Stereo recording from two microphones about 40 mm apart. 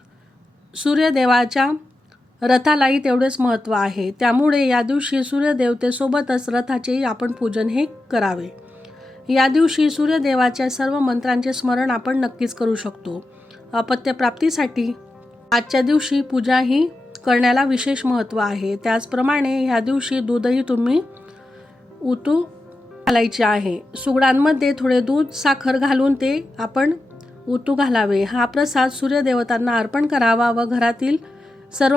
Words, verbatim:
सूर्यदेवाच्या रथालाही तेवढेच महत्त्व आहे. त्यामुळे या दिवशी सूर्यदेवतेसोबतच रथाचेही आपण पूजन हे करावे. या दिवशी सूर्यदेवाच्या सर्व मंत्रांचे स्मरण आपण नक्कीच करू शकतो. अपत्यप्राप्तीसाठी आजच्या दिवशी पूजा ही करण्याला विशेष महत्त्व आहे. त्याचप्रमाणे ह्या दिवशी दूधही तुम्ही उतू घालायचे आहे. सुगडांमध्ये थोडे दूध साखर घालून ते आपण उतू घालावे. हा प्रसाद सूर्यदेवतांना अर्पण करावा व घरातील सर्व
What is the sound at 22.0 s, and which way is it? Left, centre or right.
A woman's voice, centre.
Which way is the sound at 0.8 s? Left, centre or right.
Centre.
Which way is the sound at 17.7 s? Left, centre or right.
Centre.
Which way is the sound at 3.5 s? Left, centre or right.
Centre.